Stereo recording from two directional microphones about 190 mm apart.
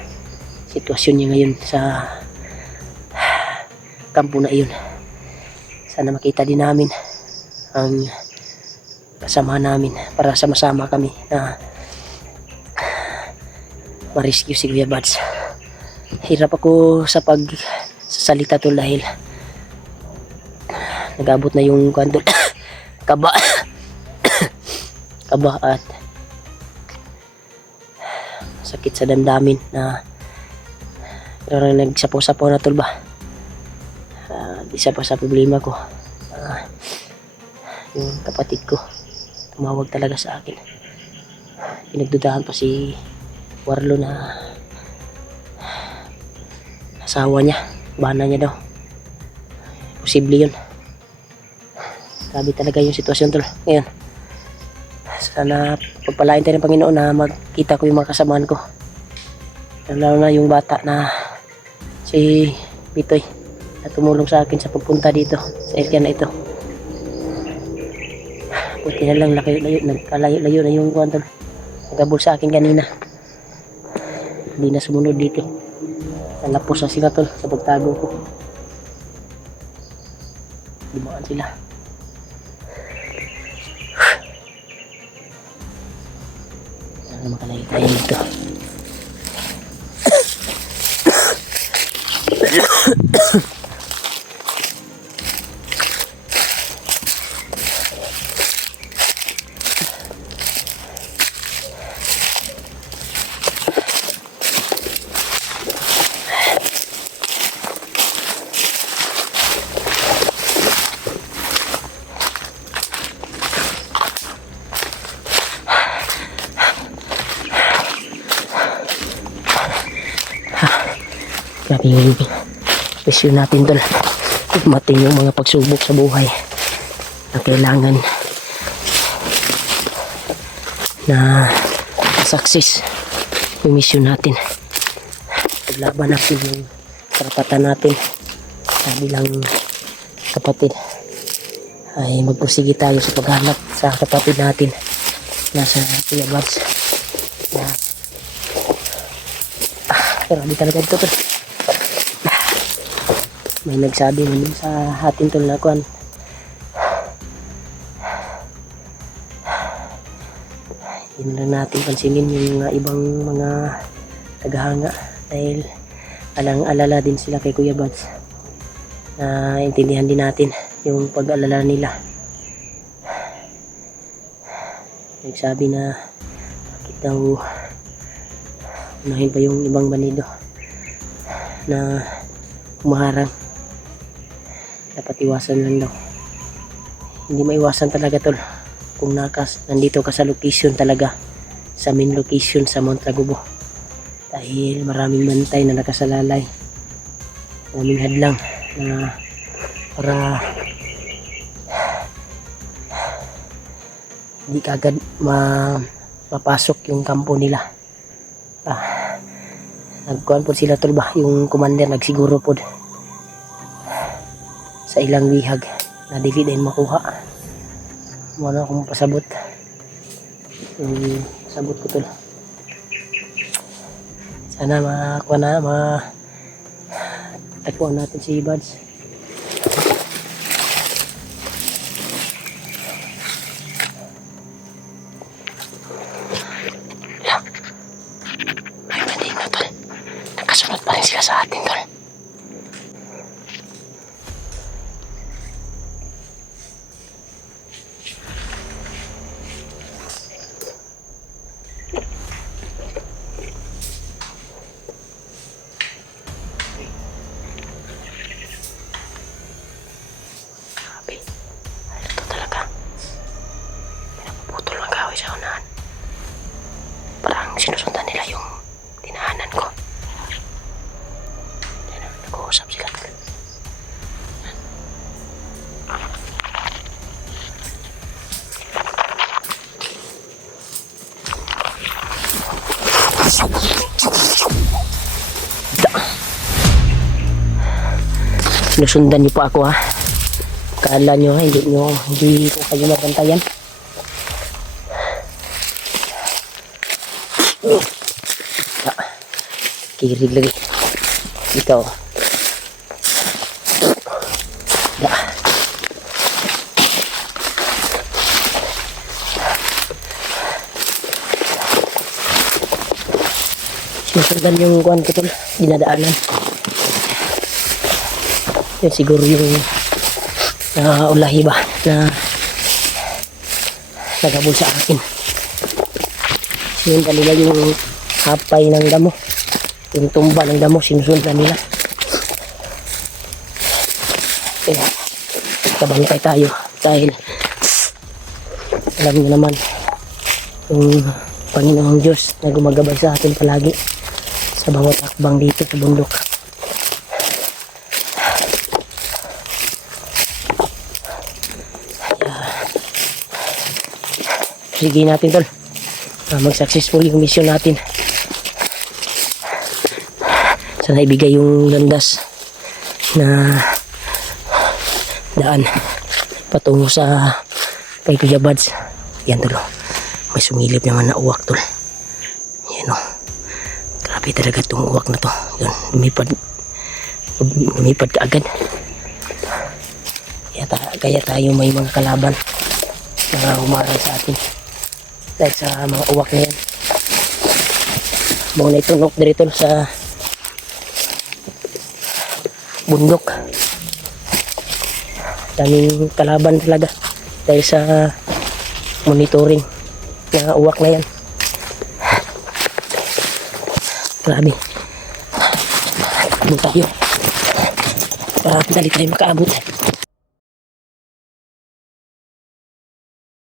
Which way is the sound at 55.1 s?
10° right (ahead or behind).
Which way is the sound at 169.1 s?
10° right (ahead or behind).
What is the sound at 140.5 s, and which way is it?
Speech, 20° right (ahead or behind).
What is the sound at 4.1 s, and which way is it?
Speech, centre (ahead or behind).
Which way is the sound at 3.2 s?
Centre (ahead or behind).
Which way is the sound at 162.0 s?
10° right (ahead or behind).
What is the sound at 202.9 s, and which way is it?
Insect, 15° right (ahead or behind).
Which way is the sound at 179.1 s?
10° right (ahead or behind).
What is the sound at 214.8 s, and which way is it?
Speech, 15° right (ahead or behind).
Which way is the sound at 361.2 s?
10° right (ahead or behind).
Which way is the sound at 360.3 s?
Centre (ahead or behind).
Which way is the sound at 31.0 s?
Centre (ahead or behind).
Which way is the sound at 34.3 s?
Centre (ahead or behind).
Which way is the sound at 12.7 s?
5° right (ahead or behind).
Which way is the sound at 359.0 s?
40° right (ahead or behind).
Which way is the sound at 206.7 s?
15° right (ahead or behind).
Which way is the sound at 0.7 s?
5° right (ahead or behind).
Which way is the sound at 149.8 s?
15° right (ahead or behind).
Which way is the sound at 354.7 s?
40° right (ahead or behind).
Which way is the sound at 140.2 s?
40° right (ahead or behind).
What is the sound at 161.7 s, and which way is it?
Speech, 30° right (ahead or behind).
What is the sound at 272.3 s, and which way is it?
Whispering, 5° right (ahead or behind).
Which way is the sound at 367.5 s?
20° right (ahead or behind).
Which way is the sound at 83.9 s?
5° right (ahead or behind).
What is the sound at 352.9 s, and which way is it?
Dog, 40° right (ahead or behind).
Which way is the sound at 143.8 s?
15° right (ahead or behind).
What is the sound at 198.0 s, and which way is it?
Speech, 10° right (ahead or behind).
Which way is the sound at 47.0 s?
Centre (ahead or behind).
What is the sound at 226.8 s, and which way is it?
Insect, 5° right (ahead or behind).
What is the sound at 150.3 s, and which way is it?
Speech, 10° right (ahead or behind).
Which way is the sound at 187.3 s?
10° right (ahead or behind).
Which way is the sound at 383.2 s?
45° right (ahead or behind).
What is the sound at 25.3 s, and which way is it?
Speech, centre (ahead or behind).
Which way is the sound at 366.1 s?
25° right (ahead or behind).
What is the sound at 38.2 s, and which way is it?
Speech, centre (ahead or behind).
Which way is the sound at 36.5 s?
Centre (ahead or behind).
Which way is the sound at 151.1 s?
45° right (ahead or behind).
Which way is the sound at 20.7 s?
Centre (ahead or behind).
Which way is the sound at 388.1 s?
55° right (ahead or behind).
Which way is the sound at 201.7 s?
15° right (ahead or behind).